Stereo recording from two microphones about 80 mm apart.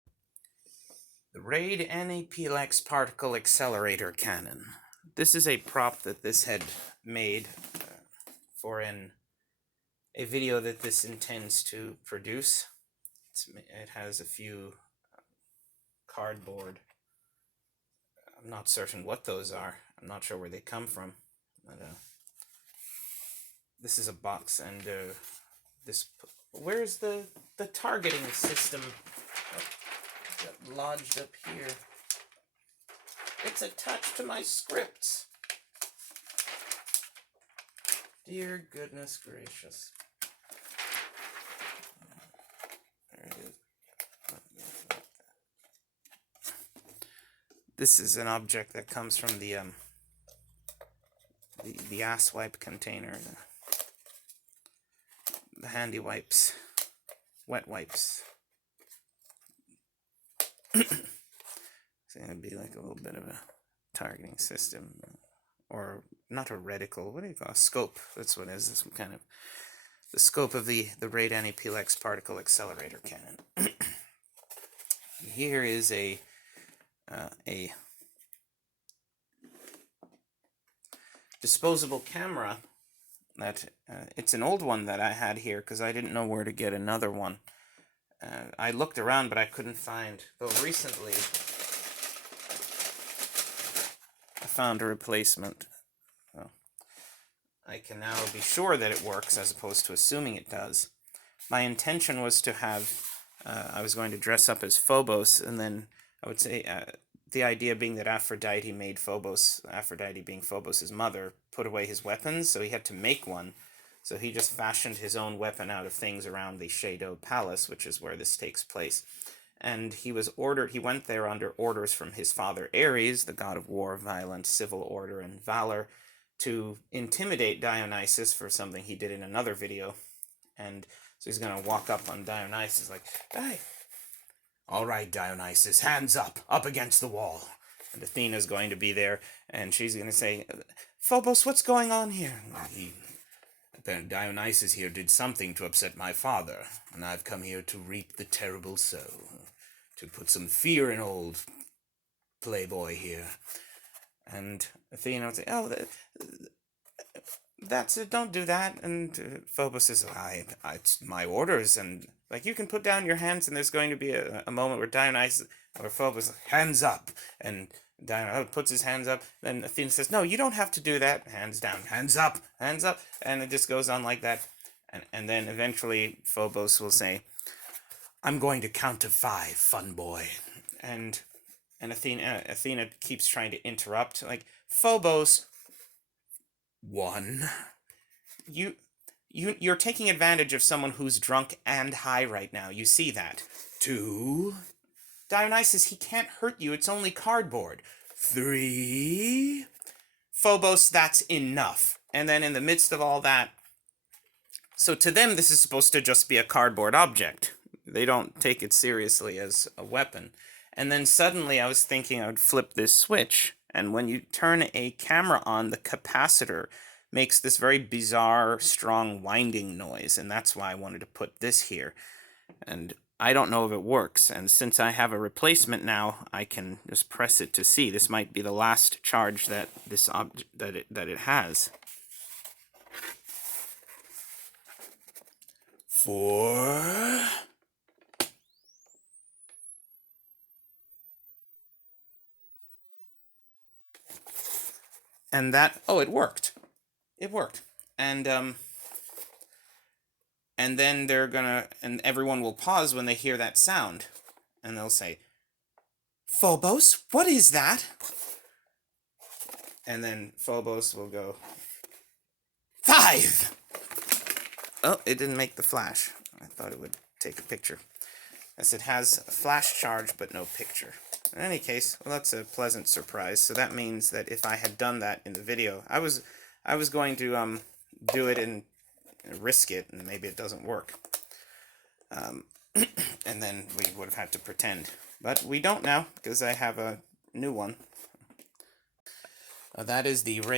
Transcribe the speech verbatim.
The RAID N A P L X Particle Accelerator Cannon. This is a prop that this had made uh, for an, a video that this intends to produce. It's, it has a few uh, cardboard. I'm not certain what those are. I'm not sure where they come from. But, uh, this is a box, and uh, this. Where's the the targeting system that lodged up here? It's attached to my scripts. Dear goodness gracious. There it is. This is an object that comes from the um the the ass wipe container, the, the handy wipes, wet wipes. It's gonna be like a little bit of a targeting system, or not a reticle. What do you call it? A scope? That's what it is. This kind of the scope of the the RAID N A P L X Particle Accelerator Cannon. Here is a uh, a disposable camera. That uh, it's an old one that I had here because I didn't know where to get another one. Uh, I looked around, but I couldn't find. Though recently, I found a replacement. So I can now be sure that it works as opposed to assuming it does. My intention was to have. Uh, I was going to dress up as Phobos, and then I would say uh, the idea being that Aphrodite made Phobos. Aphrodite being Phobos' mother, put away his weapons, so he had to make one. So he just fashioned his own weapon out of things around the Shadow Palace, which is where this takes place. And he was ordered, he went there under orders from his father Ares, the god of war, violence, civil order, and valor, to intimidate Dionysus for something he did in another video. And so he's going to walk up on Dionysus like, "Hey, all right, Dionysus, hands up, up against the wall." And Athena's going to be there, and she's going to say, "Phobos, what's going on here?" He, Dionysus here did something to upset my father, and I've come here to reap the terrible soul, to put some fear in old playboy here. And Athena would say, "Oh, that, that's it, don't do that." And uh, Phobos says, I, I, it's my orders, and like, you can put down your hands, and there's going to be a, a moment where Dionysus, or Phobos, hands up, and Dionysus puts his hands up, then Athena says, "No, you don't have to do that." Hands down, hands up, hands up, and it just goes on like that. And, and then eventually Phobos will say, "I'm going to count to five, fun boy." And and Athena, Athena keeps trying to interrupt, like, "Phobos, one. You, you, you're taking advantage of someone who's drunk and high right now. You see that. Two. Dionysus, he can't hurt you. It's only cardboard. Three. Phobos, that's enough." And then in the midst of all that, so to them, this is supposed to just be a cardboard object. They don't take it seriously as a weapon. And then suddenly I was thinking I would flip this switch. And when you turn a camera on, the capacitor makes this very bizarre, strong winding noise. And that's why I wanted to put this here. And I don't know if it works, and since I have a replacement now, I can just press it to see. This might be the last charge that this ob that it that it has. Four. And that, oh, it worked. It worked. And um And then they're gonna, and everyone will pause when they hear that sound. And they'll say, "Phobos, what is that?" And then Phobos will go, "Five!" Oh, it didn't make the flash. I thought it would take a picture. As it has a flash charge, but no picture. In any case, well, that's a pleasant surprise. So that means that if I had done that in the video, I was, I was going to um, do it and risk it, and maybe it doesn't work. Um, and then we would have had to pretend. But we don't now, because I have a new one. Uh, that is the RAID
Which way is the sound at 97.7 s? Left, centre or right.
Centre.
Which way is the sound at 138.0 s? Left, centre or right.
Left.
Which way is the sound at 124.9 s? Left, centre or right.
Left.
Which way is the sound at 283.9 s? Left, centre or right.
Left.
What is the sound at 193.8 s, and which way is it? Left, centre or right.
Speech, left.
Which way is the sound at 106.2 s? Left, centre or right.
Left.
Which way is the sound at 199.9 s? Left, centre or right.
Left.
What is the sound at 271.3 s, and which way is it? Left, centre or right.
Speech, left.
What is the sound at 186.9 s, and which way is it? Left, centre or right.
Speech, left.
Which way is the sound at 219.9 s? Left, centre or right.
Left.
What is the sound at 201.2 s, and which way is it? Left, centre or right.
Speech, left.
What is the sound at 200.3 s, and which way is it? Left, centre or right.
Speech, left.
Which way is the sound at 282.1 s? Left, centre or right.
Left.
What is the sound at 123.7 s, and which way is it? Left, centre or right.
Speech, left.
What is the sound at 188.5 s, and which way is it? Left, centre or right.
Speech, left.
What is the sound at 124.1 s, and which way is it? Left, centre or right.
Speech, left.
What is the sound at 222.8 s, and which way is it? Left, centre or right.
Speech, left.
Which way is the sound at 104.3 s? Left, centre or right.
Left.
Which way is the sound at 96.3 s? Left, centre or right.
Left.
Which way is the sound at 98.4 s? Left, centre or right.
Left.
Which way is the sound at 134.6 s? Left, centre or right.
Left.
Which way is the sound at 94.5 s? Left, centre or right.
Left.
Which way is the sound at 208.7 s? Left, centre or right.
Left.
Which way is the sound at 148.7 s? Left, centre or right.
Left.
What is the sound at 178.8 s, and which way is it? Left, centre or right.
Speech, left.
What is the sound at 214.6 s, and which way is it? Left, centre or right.
Speech, left.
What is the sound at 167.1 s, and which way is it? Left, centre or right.
Speech, left.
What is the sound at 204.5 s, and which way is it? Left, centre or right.
Speech, left.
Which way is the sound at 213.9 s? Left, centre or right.
Left.